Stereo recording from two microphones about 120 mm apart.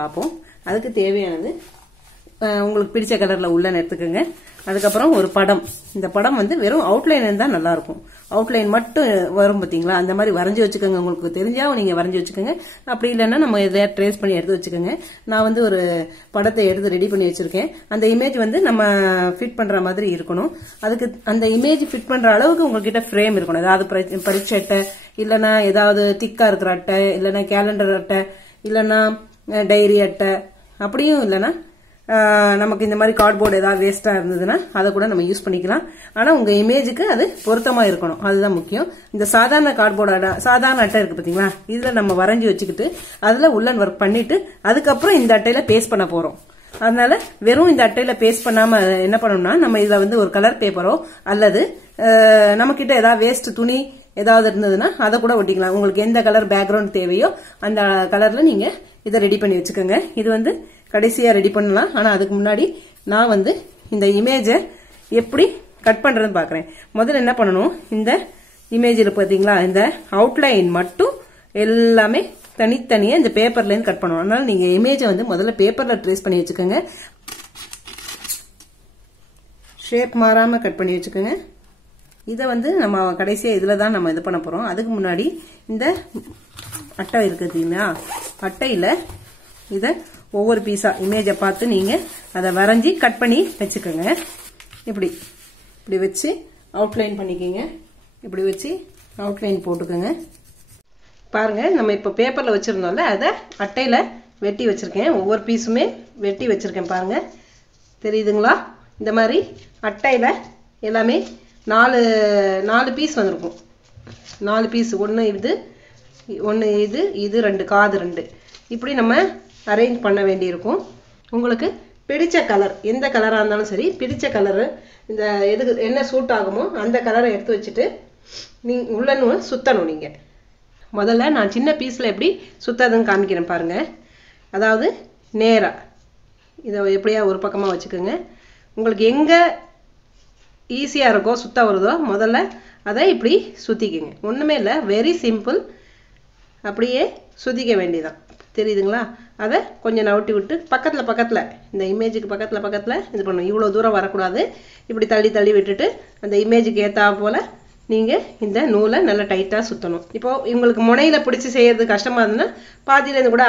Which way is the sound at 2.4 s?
30° left (ahead or behind).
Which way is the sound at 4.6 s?
Centre (ahead or behind).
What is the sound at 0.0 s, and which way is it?
Speech, 25° left (ahead or behind).